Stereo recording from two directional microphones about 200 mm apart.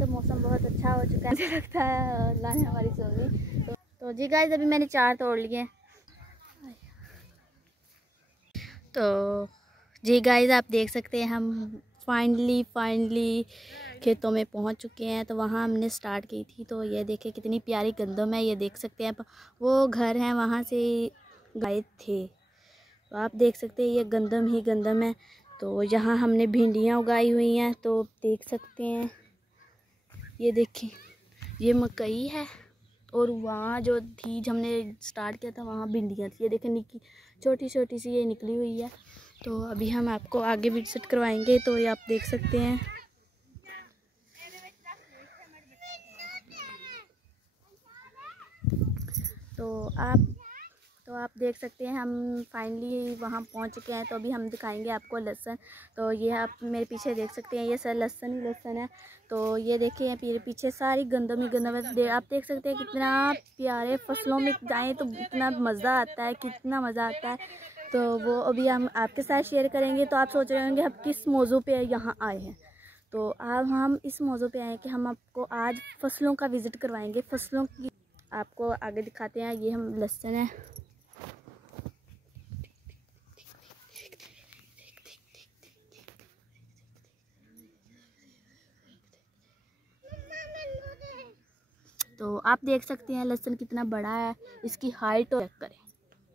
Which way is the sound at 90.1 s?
40° right (ahead or behind).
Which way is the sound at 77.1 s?
10° right (ahead or behind).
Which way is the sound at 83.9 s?
Centre (ahead or behind).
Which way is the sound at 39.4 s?
Centre (ahead or behind).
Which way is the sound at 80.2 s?
35° right (ahead or behind).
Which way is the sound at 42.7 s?
55° right (ahead or behind).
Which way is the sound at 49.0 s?
10° right (ahead or behind).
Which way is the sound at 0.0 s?
15° right (ahead or behind).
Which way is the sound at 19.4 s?
Centre (ahead or behind).